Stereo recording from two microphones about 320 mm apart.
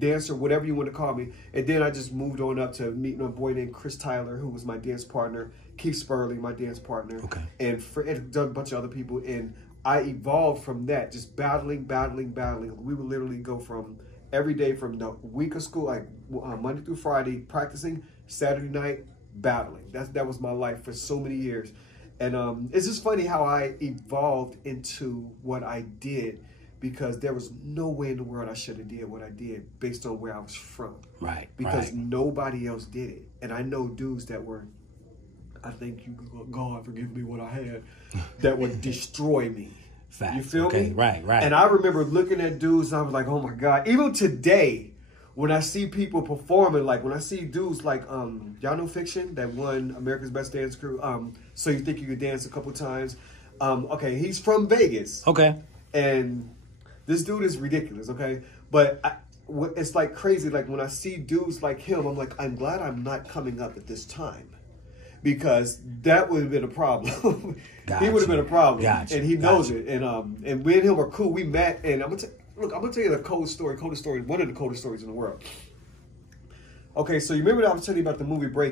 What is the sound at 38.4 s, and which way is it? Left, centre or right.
A man's voice, centre.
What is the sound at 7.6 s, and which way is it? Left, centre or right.
Speech, centre.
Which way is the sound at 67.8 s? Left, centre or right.
Right.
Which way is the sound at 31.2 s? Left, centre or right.
Right.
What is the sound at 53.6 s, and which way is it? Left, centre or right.
A man's voice, centre.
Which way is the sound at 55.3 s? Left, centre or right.
Right.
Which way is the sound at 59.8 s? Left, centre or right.
Centre.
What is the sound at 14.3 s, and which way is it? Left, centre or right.
Speech, centre.